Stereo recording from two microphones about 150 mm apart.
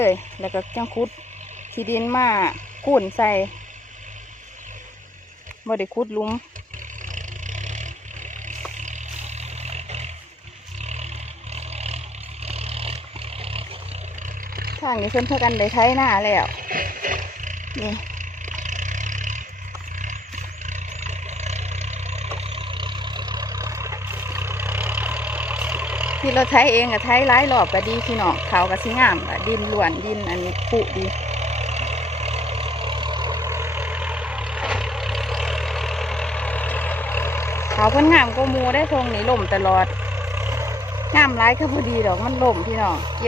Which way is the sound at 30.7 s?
50° right (ahead or behind).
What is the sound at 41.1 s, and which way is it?
Speech, 15° left (ahead or behind).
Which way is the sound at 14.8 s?
20° left (ahead or behind).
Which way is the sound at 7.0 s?
60° right (ahead or behind).